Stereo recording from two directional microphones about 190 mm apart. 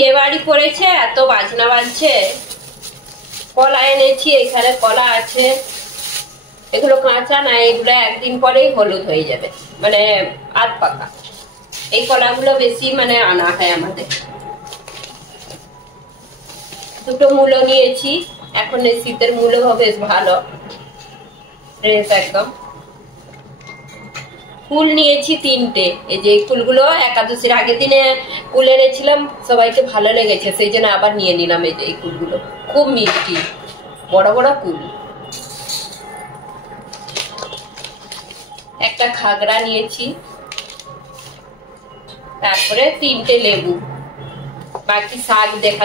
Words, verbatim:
বিয়ে বাড়ি পড়েছে, এত বাজনা বাজছে। কলা এনেছি, এখানে কলা আছে, এগুলো কাঁচা না, এগুলো একদিন পরেই হলুদ হয়ে যাবে, মানে আধ পাকা। এই কলাগুলো বেশি মানে আনা হয় আমাদের। দুটো মূলো নিয়েছি, এখন এই শীতের মূলো বেশ ভালো, ফ্রেশ একদম। ফুল নিয়েছি তিনটে, এই যে ফুলগুলো একাদশীর আগের দিনে ফুল এনেছিলাম, সবাইকে ভালো লেগেছে, সেই জন্য আবার নিয়ে নিলাম। এই যে এই ফুলগুলো খুব মিষ্টি, বড় বড় ফুল। একটা খাগড়া নিয়েছি, তারপরে তিনটে লেবু, বাকি শাক দেখা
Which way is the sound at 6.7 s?
25° right (ahead or behind).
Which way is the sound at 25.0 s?
30° right (ahead or behind).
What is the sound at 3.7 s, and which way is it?
A woman's voice, 25° right (ahead or behind).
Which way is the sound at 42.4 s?
30° right (ahead or behind).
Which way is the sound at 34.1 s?
25° right (ahead or behind).